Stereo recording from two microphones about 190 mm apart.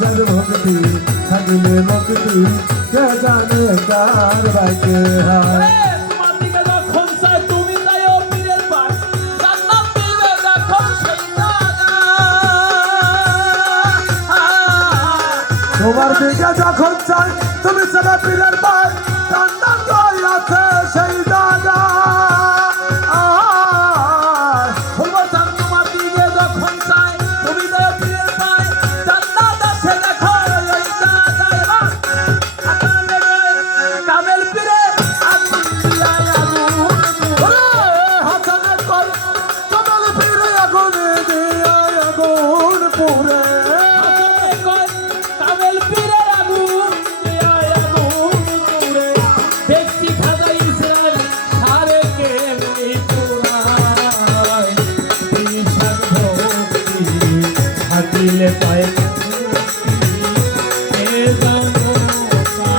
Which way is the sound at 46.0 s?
35° right (ahead or behind).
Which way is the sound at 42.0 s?
35° right (ahead or behind).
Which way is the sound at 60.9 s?
60° right (ahead or behind).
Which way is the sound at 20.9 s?
20° right (ahead or behind).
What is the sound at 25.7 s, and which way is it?
Music, 20° right (ahead or behind).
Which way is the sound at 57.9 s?
60° right (ahead or behind).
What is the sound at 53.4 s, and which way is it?
Music, 60° right (ahead or behind).